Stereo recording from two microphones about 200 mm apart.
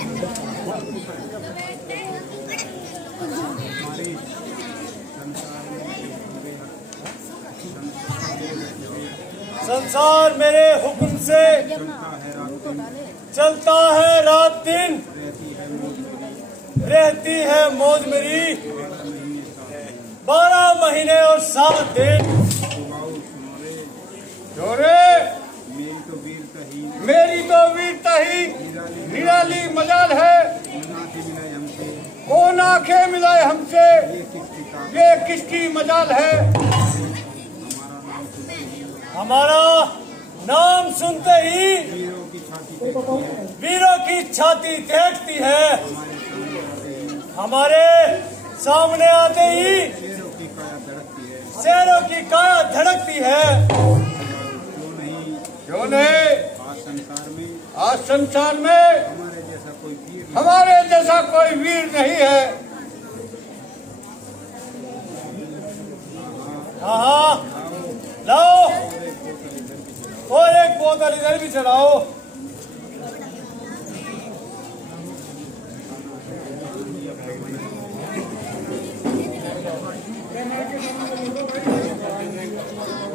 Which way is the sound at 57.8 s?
Centre (ahead or behind).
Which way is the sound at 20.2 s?
15° right (ahead or behind).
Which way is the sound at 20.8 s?
10° right (ahead or behind).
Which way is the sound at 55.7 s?
Centre (ahead or behind).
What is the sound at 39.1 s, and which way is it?
Speech, 10° right (ahead or behind).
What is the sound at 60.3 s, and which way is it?
A man's voice, centre (ahead or behind).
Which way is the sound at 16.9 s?
15° right (ahead or behind).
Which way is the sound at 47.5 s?
10° right (ahead or behind).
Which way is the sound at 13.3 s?
15° right (ahead or behind).